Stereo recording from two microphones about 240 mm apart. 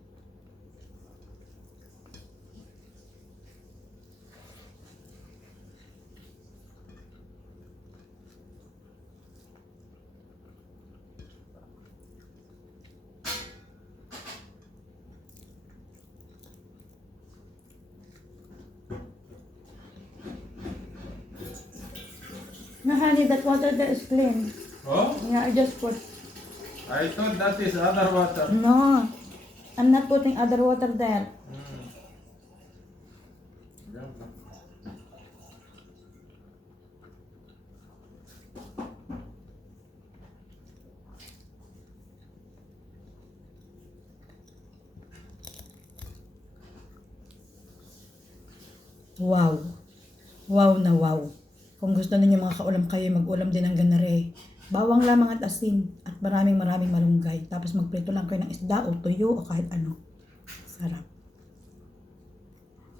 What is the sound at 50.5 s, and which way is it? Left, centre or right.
Speech, centre.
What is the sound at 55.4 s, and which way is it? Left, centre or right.
Speech, centre.